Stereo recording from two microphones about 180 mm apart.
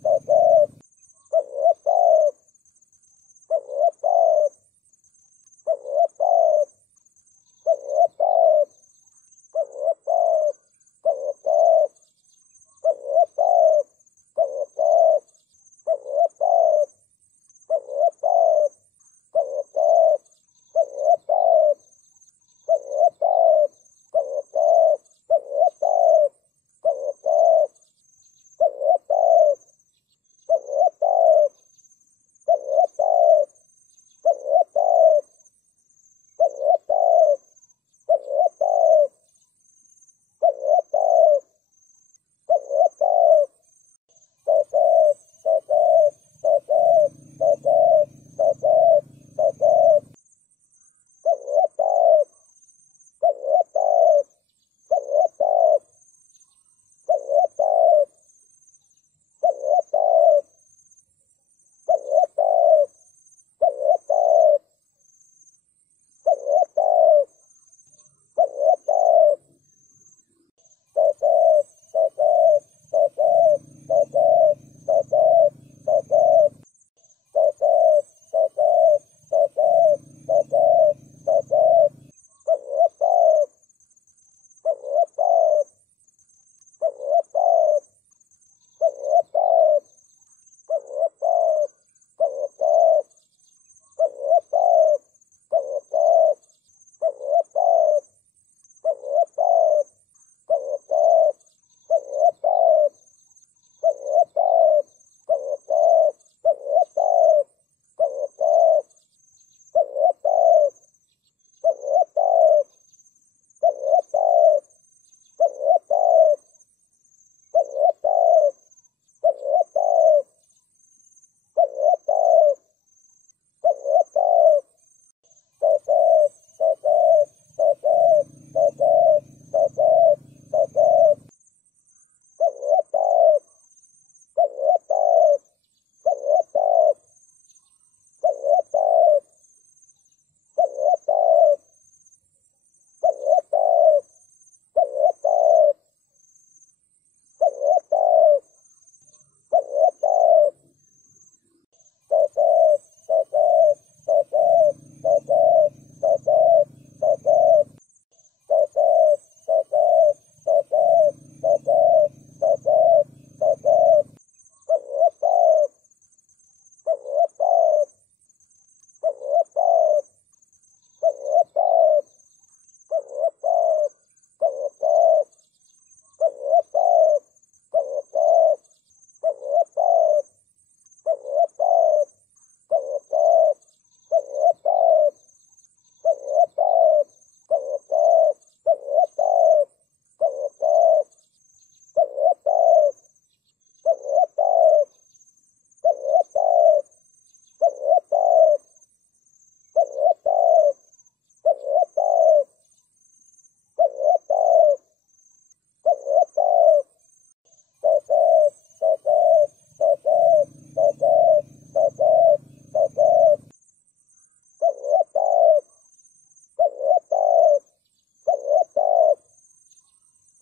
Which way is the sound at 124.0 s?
35° right (ahead or behind).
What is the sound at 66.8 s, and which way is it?
Bird, 35° right (ahead or behind).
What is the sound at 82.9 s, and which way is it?
Bird, 35° right (ahead or behind).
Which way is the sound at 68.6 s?
35° right (ahead or behind).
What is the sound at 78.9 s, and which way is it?
Bird, 20° right (ahead or behind).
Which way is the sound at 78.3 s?
30° right (ahead or behind).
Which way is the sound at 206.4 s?
35° right (ahead or behind).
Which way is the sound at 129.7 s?
20° right (ahead or behind).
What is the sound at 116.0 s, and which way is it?
Bird, 35° right (ahead or behind).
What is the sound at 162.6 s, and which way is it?
Bird, 30° right (ahead or behind).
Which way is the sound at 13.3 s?
35° right (ahead or behind).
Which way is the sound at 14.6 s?
35° right (ahead or behind).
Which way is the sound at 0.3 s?
35° right (ahead or behind).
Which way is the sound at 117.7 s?
35° right (ahead or behind).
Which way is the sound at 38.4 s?
35° right (ahead or behind).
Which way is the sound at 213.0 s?
35° right (ahead or behind).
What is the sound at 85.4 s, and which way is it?
Bird, 35° right (ahead or behind).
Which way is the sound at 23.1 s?
40° right (ahead or behind).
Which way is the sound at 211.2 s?
20° right (ahead or behind).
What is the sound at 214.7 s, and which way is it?
Bird, 35° right (ahead or behind).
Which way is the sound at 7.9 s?
40° right (ahead or behind).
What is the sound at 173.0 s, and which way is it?
Bird, 35° right (ahead or behind).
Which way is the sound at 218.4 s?
35° right (ahead or behind).